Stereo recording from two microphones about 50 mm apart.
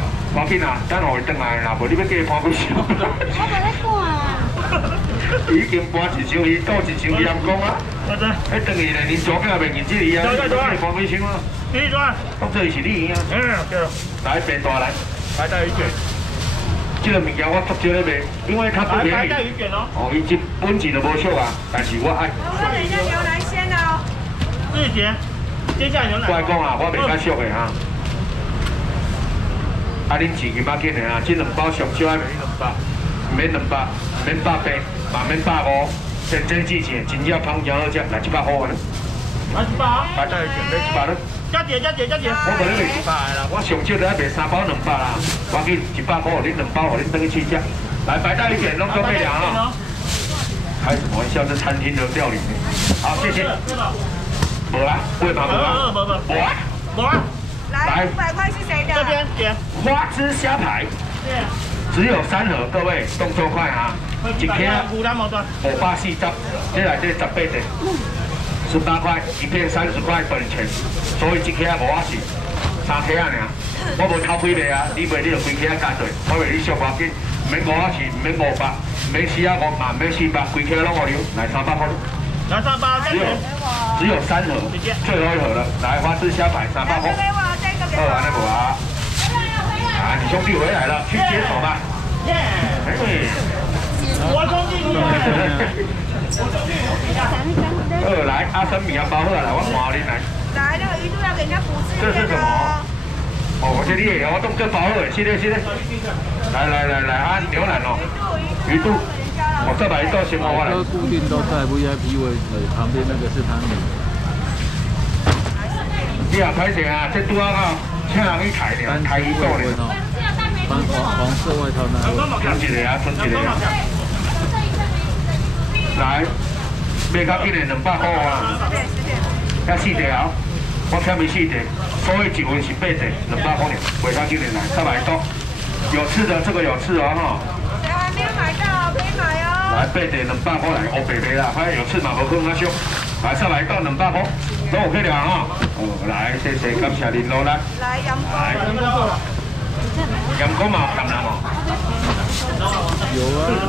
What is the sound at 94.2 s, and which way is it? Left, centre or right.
Speech, centre.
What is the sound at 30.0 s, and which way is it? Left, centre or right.
A man's voice, centre.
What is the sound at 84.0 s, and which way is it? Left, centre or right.
Speech, centre.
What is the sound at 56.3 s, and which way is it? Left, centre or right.
Speech, centre.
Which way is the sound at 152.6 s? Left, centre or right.
Centre.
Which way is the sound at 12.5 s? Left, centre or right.
Centre.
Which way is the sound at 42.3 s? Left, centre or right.
Centre.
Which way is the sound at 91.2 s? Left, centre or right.
Centre.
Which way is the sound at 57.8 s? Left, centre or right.
Centre.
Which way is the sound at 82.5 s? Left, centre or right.
Centre.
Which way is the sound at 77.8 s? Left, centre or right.
Centre.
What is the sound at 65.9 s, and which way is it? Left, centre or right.
Speech, centre.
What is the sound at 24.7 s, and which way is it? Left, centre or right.
A man's voice, right.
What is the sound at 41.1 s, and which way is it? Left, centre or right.
A man's voice, right.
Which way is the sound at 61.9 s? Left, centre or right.
Centre.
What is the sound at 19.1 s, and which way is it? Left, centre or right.
Speech, right.